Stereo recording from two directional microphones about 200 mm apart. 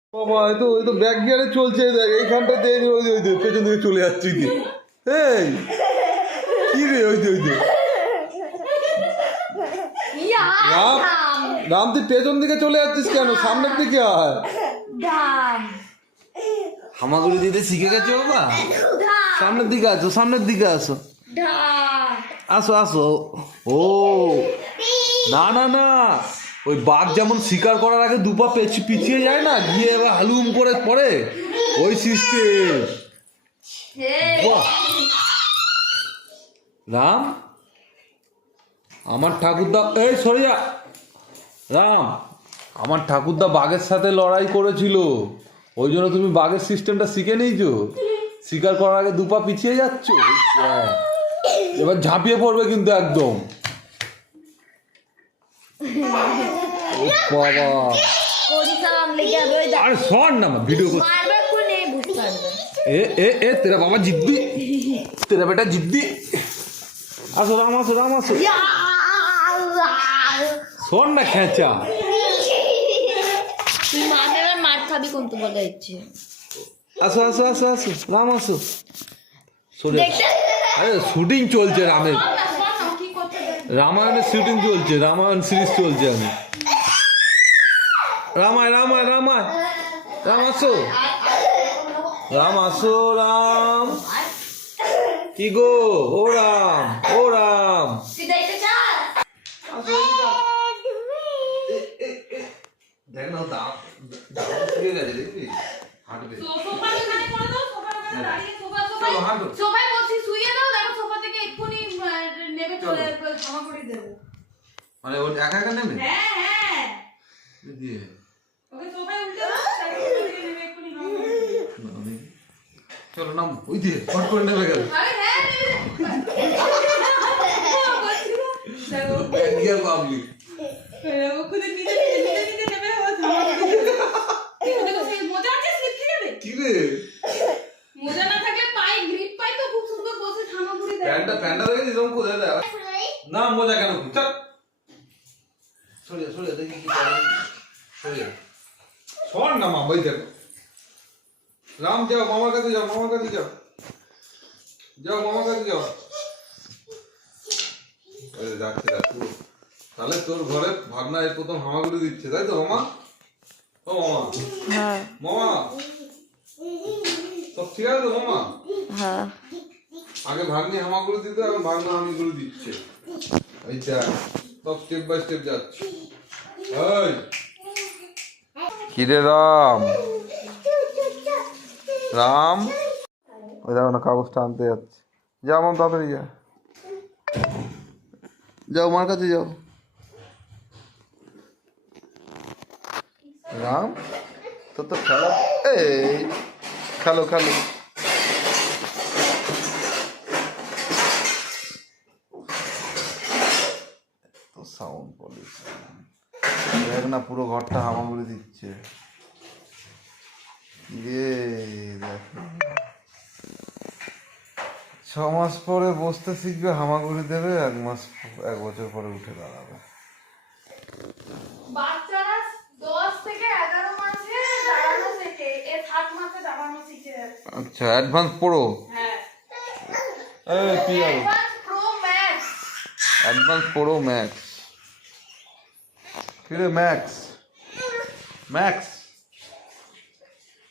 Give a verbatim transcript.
বাবা তো ওই তো ব্যাক গিয়ারে চলছে, দেখ এইখানটা দিয়ে ওই ওই পেছন দিকে চলে যাচ্ছে। এই কি রে ওই ওই রাম রাম তুই পেছন দিকে চলে যাচ্ছিস কেন? সামনের দিকে আয়। হামাগুড়ি দিতে শিখে গেছে বাবা। সামনের দিকে আসো, সামনের দিকে আসো, আসো আসো। ও না না না, ওই বাঘ যেমন শিকার করার আগে দুপা পিছিয়ে যায় না, গিয়ে এবার হালুম করে পড়ে, ওই সিস্টেম। রাম আমার ঠাকুরদা, এই সরে যা রাম, আমার ঠাকুরদা বাঘের সাথে লড়াই করেছিল, ওই জন্য তুমি বাঘের সিস্টেমটা শিখে নিয়েছো। শিকার করার আগে দুপা পিছিয়ে যাচ্ছ, এবার ঝাঁপিয়ে পড়বে কিন্তু একদম। আরে শোন না, ভিডিও এ এ এ তেরা বাবা জিদ্দি, তেরা বেটা জিদ্দি। আসো রাম, আসো রাম, আসো। শোন না খেঁচা, তুই মার মার খাবি কোন তো বলা ইচ্ছে। আসো আসো আসো আসো রাম, আসো। আরে শুটিং চলছে রামের, রামায়ণের শুটিং চলছে, রামায়ণ সিরিজ চলছে। আমি রামায় রামায় রামায় রাম, আসো রাম, আসো রাম। কি গো ও রাম, ও রাম, দেখ না দাম ঠিক আছে, দেখবি হাঁটবে। সোফায় বসি শুয়ে দাও, দেখো সোফা থেকে এক্ষুনি নেমে চলে ক্ষমা করে দেব। মানে ও একা একা নেমে? হ্যাঁ হ্যাঁ দিয়ে ওকে সোফায় উল্টে দাও, তারপরে নেমে এক্ষুনি ক্ষমা করে দেব। চলো নাম, ওই দিয়ে ফট করে নেমে গেল। আরে হ্যাঁ দেখো ব্যাগ গিয়া বাবলি, ও খুদে নিজে নিজে নিজে নেমে ও ক্ষমা করে দেব। কি দেখো সেই মজা আছে, স্লিপ খেয়ে যাবে। কি রে মজা না থাকলে পাই গ্রিপ পাই তো খুব সুন্দর বসে ঠামা করে দেয়। প্যান্টটা প্যান্টটা দেখে দিলাম কোথায় দেয় না, মজা কেন? চল সরে সরে দেখি কি করে। সরে শোন না মা, বই দেখো রাম, যাও মামার কাছে যাও, মামার কাছে যাও, যাও মামার কাছে যাও। আরে যাচ্ছে যাচ্ছে, তাহলে তোর ঘরে ভাবনা এই প্রথম হামাগুড়ি দিচ্ছে, তাই তো মামা? ও মামা, হ্যাঁ মামা সব ঠিক আছে তো মামা? হ্যাঁ, আগে ভাগ্নি হামাগুড়ি দিত, এখন ভাগনা আমি গুলো দিচ্ছে। এইটা সব স্টেপ বাই স্টেপ যাচ্ছে। এই কি রে রাম, রাম ওই দেখো না কাগজটা আনতে যাচ্ছে। যাও মাম তাড়াতাড়ি যা, যাও মার কাছে যাও। রাম তো তো খেলা, এই খেলো খেলো। তো সাউন্ড পলিউশন দেখ না, পুরো ঘরটা হামাগুড়ি দিচ্ছে। ইয়ে দেখো, ছ মাস পরে বসতে শিখবে, হামাগুড়ি দেবে, এক মাস এক বছর পরে উঠে দাঁড়াবে। বাচ্চারা দশ থেকে এগারো মাসে দাঁড়ানো শেখে, এ সাত মাসে দাঁড়ানো শিখে যাচ্ছে। আচ্ছা অ্যাডভান্স প্রো? হ্যাঁ এই কি আর advance pro max, advance pro max. কি রে ম্যাক্স, ম্যাক্স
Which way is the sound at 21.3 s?
55° right (ahead or behind).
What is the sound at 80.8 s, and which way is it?
A man's voice, 55° right (ahead or behind).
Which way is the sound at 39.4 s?
55° right (ahead or behind).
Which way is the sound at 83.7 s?
45° right (ahead or behind).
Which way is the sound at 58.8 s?
25° right (ahead or behind).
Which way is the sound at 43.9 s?
20° right (ahead or behind).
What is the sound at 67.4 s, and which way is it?
A man's voice, 35° right (ahead or behind).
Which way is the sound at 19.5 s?
30° right (ahead or behind).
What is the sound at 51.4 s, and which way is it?
A man's voice, 25° right (ahead or behind).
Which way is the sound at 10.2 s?
15° right (ahead or behind).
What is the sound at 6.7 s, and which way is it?
Speech, 15° right (ahead or behind).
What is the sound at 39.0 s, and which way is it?
Speech, 30° right (ahead or behind).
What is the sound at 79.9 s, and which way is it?
A man's voice, 30° right (ahead or behind).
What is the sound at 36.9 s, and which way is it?
Speech, 35° right (ahead or behind).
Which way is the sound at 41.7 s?
50° right (ahead or behind).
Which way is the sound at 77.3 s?
40° right (ahead or behind).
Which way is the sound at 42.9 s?
20° right (ahead or behind).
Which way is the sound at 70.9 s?
40° right (ahead or behind).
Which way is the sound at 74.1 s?
35° right (ahead or behind).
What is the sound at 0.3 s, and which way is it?
A child's voice, 10° right (ahead or behind).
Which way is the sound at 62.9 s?
40° right (ahead or behind).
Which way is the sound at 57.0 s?
20° right (ahead or behind).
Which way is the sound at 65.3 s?
20° right (ahead or behind).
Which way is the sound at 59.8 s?
50° right (ahead or behind).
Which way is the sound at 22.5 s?
35° right (ahead or behind).